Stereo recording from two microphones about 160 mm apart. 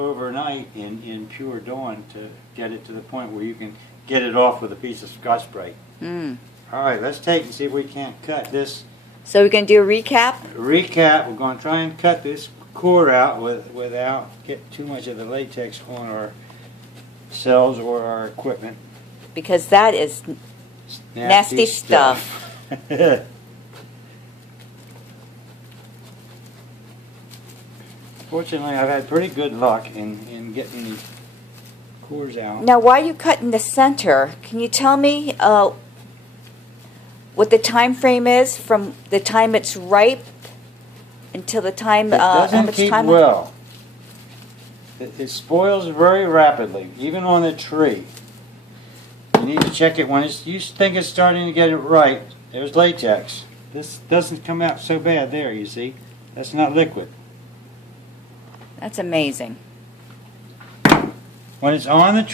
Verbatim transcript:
overnight in, in pure Dawn to get it to the point where you can get it off with a piece of Scotch-Brite. Mm. All right, let's take and see if we can't cut this. So we're going to do a recap? Recap. We're going to try and cut this cord out with, without getting too much of the latex on our cells or our equipment. Because that is nasty, nasty stuff. stuff. Fortunately, I've had pretty good luck in, in getting these cores out. Now, while you're cutting the center, can you tell me uh, what the time frame is from the time it's ripe until the time... It uh, doesn't keep time well. It, it spoils very rapidly, even on the tree. You need to check it when it's, you think it's starting to get it right. There's latex. This doesn't come out so bad there, you see. That's not liquid. That's amazing. When it's on the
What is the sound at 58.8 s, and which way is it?
A woman's voice, 5° left (ahead or behind).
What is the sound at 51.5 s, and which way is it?
Speech, 40° right (ahead or behind).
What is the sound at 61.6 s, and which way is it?
Speech, 50° right (ahead or behind).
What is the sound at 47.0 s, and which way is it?
Speech, 35° right (ahead or behind).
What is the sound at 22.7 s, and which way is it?
Speech, 50° right (ahead or behind).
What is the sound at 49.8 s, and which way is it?
Speech, 35° right (ahead or behind).